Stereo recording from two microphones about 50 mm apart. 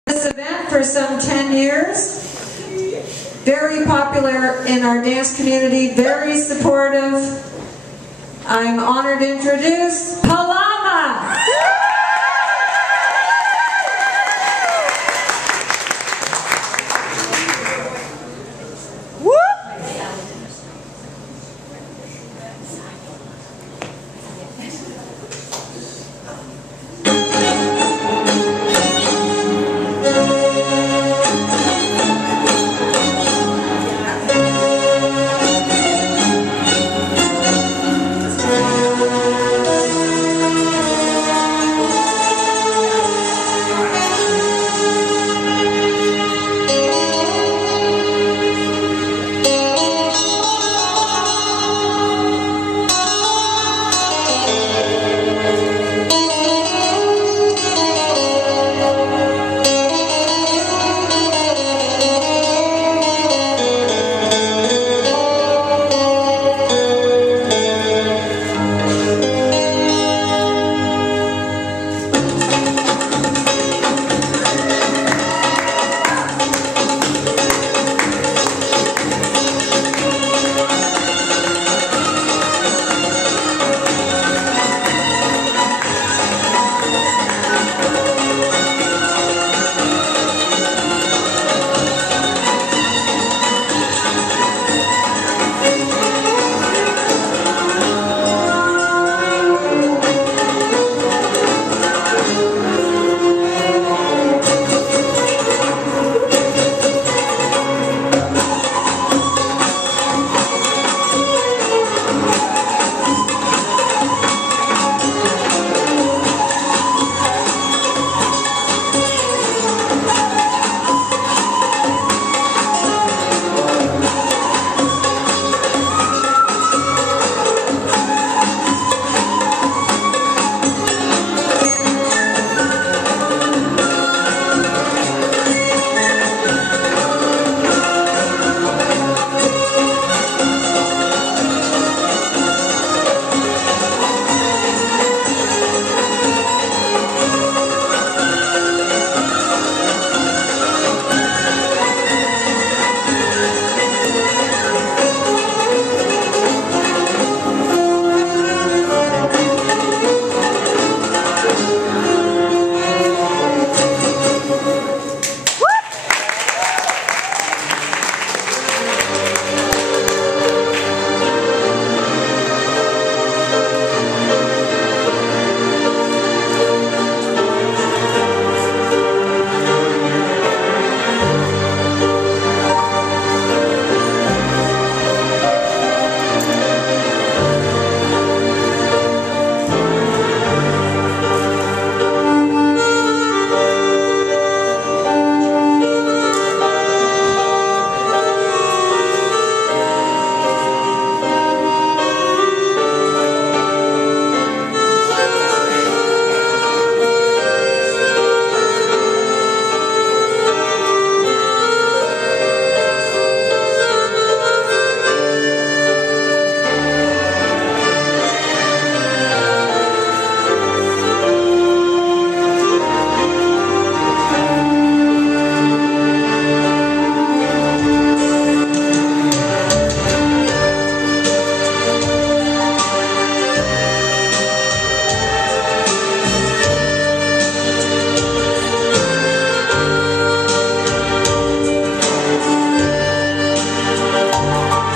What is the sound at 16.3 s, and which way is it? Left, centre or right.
Applause, left.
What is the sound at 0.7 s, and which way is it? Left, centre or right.
A woman's voice, left.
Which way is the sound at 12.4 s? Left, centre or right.
Centre.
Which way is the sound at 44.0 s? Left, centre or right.
Left.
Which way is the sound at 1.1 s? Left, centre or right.
Left.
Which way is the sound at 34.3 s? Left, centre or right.
Left.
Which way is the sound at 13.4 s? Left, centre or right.
Centre.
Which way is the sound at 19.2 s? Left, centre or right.
Centre.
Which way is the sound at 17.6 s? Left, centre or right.
Centre.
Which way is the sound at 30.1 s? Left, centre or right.
Left.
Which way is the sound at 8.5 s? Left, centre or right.
Left.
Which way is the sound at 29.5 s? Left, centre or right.
Centre.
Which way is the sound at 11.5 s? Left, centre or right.
Left.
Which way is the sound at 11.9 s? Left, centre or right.
Left.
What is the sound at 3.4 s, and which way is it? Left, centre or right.
A woman's voice, left.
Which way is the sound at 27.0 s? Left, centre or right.
Left.